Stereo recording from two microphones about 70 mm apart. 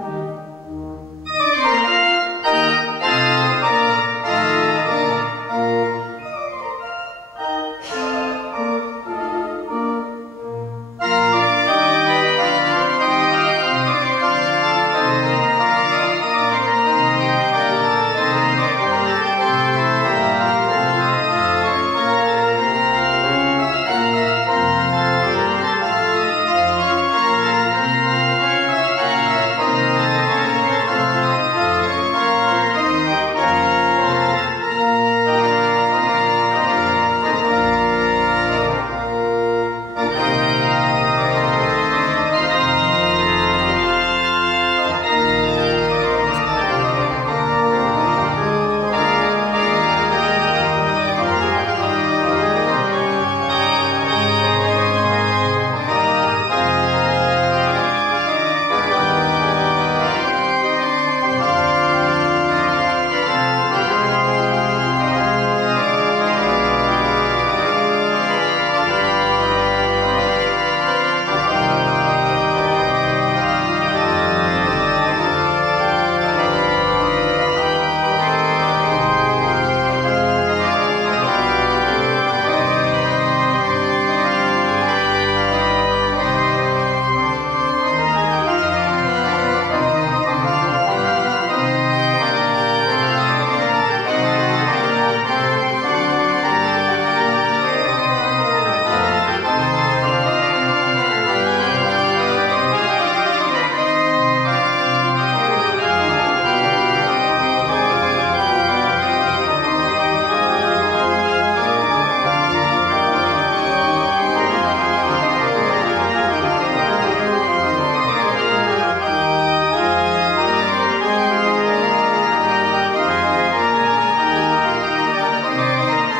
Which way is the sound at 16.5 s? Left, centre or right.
Centre.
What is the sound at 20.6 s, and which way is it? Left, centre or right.
Organ, centre.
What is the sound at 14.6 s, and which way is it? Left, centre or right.
Organ, centre.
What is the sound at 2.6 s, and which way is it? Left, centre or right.
Organ, centre.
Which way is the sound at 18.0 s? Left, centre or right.
Centre.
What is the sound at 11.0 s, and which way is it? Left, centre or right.
Organ, centre.